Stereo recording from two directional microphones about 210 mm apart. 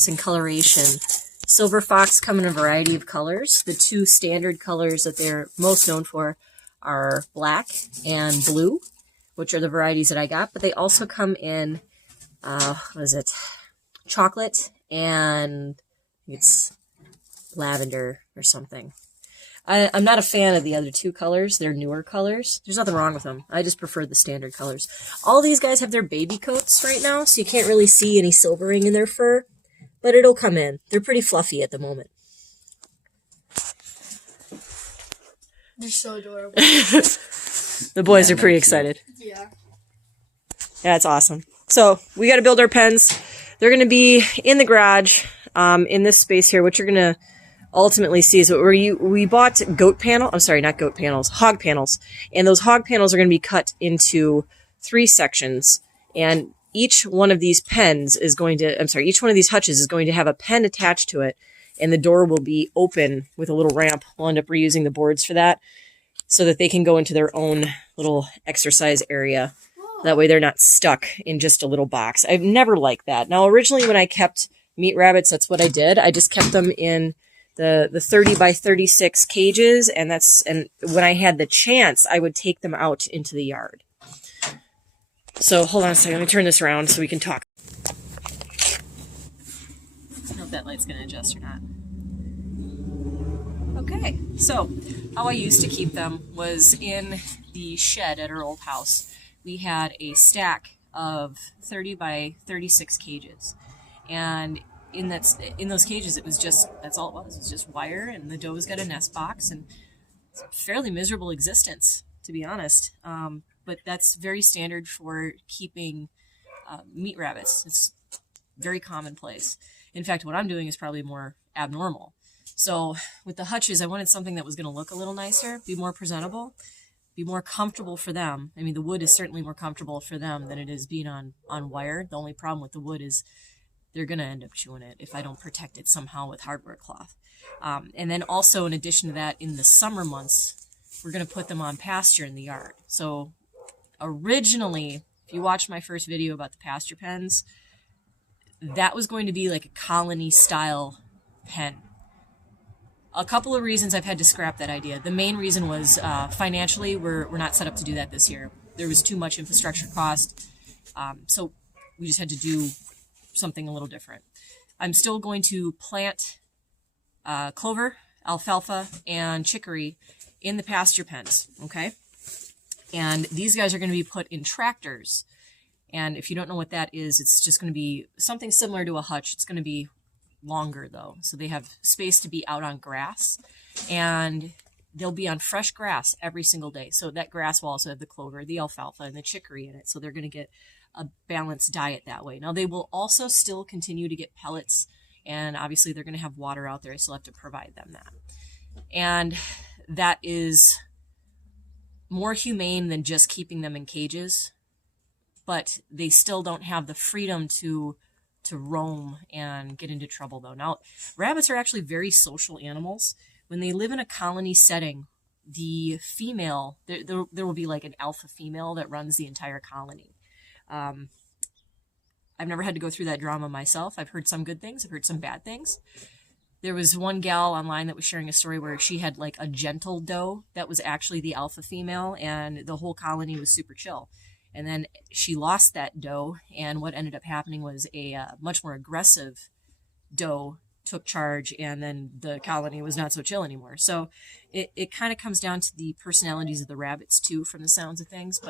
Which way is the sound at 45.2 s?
5° left (ahead or behind).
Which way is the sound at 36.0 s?
Centre (ahead or behind).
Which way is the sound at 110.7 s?
5° right (ahead or behind).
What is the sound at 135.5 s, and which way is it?
Speech, 5° right (ahead or behind).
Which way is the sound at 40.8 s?
5° right (ahead or behind).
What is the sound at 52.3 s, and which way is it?
Speech, 5° left (ahead or behind).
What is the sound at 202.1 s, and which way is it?
Speech, 5° right (ahead or behind).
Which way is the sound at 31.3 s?
45° right (ahead or behind).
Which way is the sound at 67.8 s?
Centre (ahead or behind).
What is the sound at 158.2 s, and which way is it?
A woman's voice, 5° right (ahead or behind).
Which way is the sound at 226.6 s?
5° right (ahead or behind).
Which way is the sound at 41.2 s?
10° right (ahead or behind).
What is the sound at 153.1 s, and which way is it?
Speech, 5° right (ahead or behind).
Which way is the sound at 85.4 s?
Centre (ahead or behind).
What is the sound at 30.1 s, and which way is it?
Speech, 10° right (ahead or behind).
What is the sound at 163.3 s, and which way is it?
A woman's voice, 5° right (ahead or behind).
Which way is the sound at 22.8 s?
15° right (ahead or behind).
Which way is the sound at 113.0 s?
Centre (ahead or behind).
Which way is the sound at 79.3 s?
Centre (ahead or behind).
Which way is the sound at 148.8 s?
5° right (ahead or behind).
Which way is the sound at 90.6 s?
Centre (ahead or behind).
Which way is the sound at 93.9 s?
5° left (ahead or behind).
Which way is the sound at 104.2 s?
5° right (ahead or behind).